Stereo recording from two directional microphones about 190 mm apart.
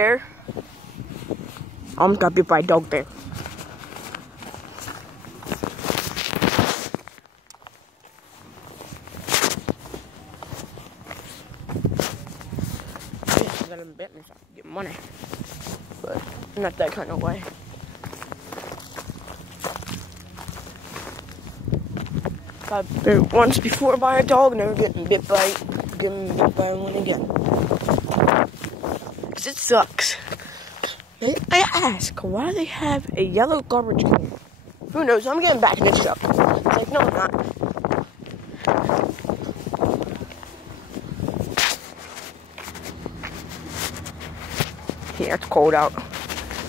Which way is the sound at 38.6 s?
50° left (ahead or behind).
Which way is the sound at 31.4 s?
Centre (ahead or behind).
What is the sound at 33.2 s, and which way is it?
Speech, 15° right (ahead or behind).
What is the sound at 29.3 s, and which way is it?
Speech, 5° right (ahead or behind).